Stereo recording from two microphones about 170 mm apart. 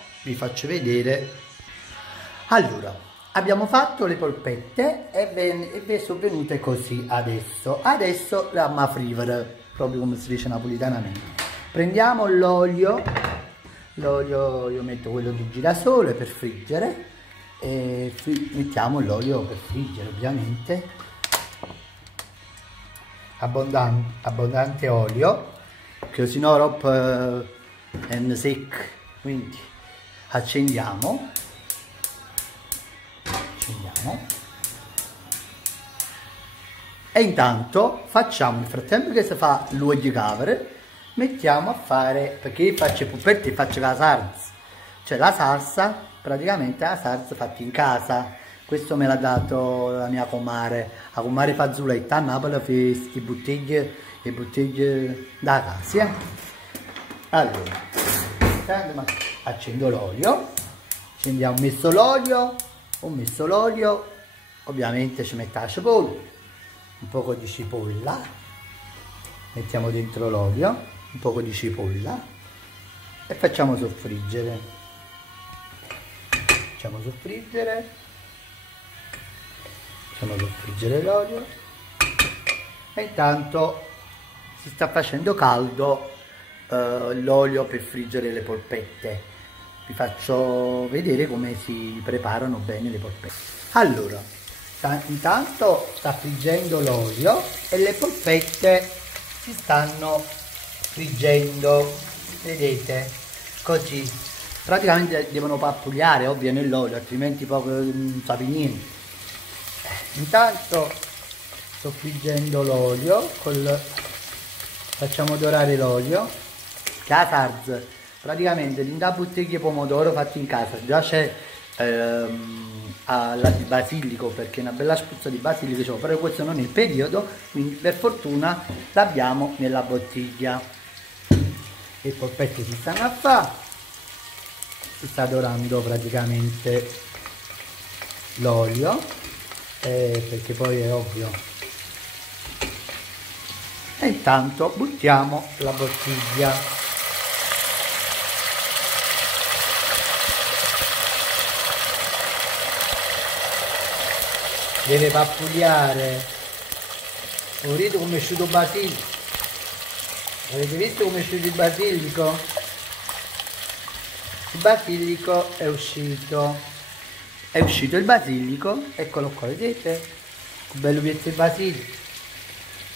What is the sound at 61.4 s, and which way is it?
Speech, 20° left (ahead or behind).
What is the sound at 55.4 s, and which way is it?
Speech, centre (ahead or behind).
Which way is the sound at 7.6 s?
10° left (ahead or behind).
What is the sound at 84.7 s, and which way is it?
A man's voice, 5° left (ahead or behind).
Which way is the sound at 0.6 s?
5° left (ahead or behind).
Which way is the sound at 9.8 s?
5° left (ahead or behind).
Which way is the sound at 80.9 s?
20° left (ahead or behind).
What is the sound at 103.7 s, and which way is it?
A man's voice, 5° left (ahead or behind).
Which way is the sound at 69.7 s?
15° left (ahead or behind).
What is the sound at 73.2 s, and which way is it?
A man's voice, 5° left (ahead or behind).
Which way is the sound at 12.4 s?
Centre (ahead or behind).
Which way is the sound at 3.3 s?
5° left (ahead or behind).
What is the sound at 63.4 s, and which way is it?
A woman's voice, 10° left (ahead or behind).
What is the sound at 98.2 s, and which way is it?
Speech, centre (ahead or behind).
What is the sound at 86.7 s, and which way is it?
A man's voice, 15° left (ahead or behind).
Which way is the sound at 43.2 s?
Centre (ahead or behind).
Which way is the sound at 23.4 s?
5° left (ahead or behind).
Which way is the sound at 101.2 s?
5° left (ahead or behind).